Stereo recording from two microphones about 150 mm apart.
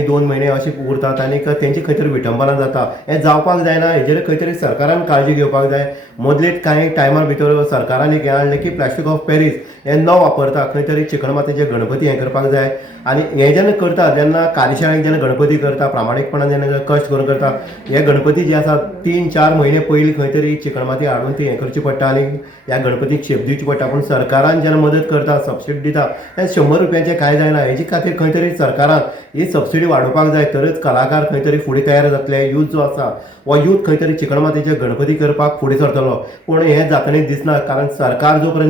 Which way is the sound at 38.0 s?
30° left (ahead or behind).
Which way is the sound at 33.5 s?
30° left (ahead or behind).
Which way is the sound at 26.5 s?
30° left (ahead or behind).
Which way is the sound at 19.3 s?
30° left (ahead or behind).